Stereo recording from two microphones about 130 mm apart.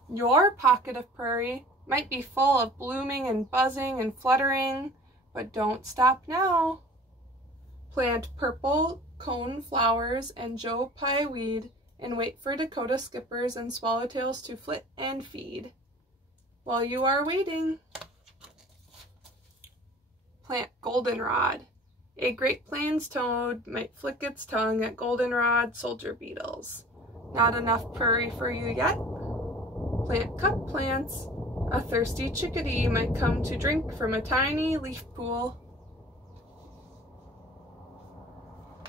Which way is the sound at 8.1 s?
35° right (ahead or behind).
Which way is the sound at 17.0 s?
35° right (ahead or behind).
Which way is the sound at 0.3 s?
25° right (ahead or behind).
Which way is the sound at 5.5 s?
30° right (ahead or behind).